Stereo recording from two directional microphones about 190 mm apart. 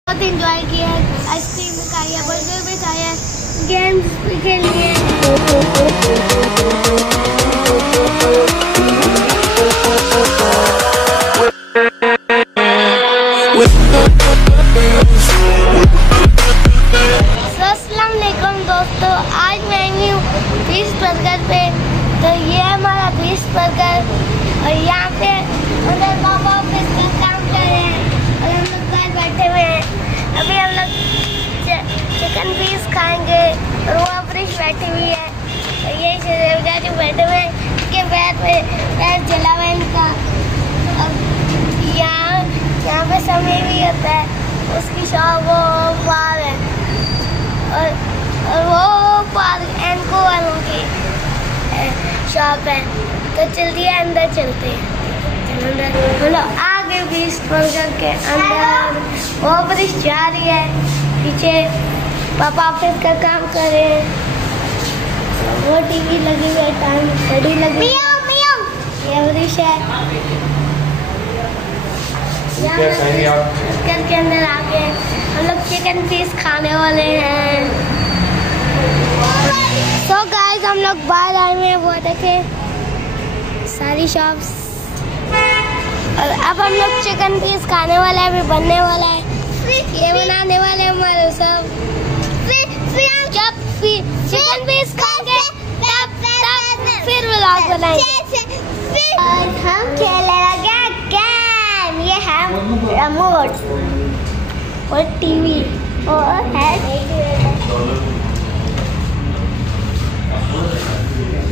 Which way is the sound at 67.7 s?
10° left (ahead or behind).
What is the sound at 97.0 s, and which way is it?
Children playing, centre (ahead or behind).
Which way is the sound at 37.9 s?
40° right (ahead or behind).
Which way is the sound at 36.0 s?
15° right (ahead or behind).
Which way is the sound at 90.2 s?
45° left (ahead or behind).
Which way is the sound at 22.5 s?
5° right (ahead or behind).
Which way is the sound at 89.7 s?
65° left (ahead or behind).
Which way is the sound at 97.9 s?
35° left (ahead or behind).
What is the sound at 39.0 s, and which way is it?
Child singing, 50° right (ahead or behind).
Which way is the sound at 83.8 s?
45° right (ahead or behind).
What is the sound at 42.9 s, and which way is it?
Speech, 15° right (ahead or behind).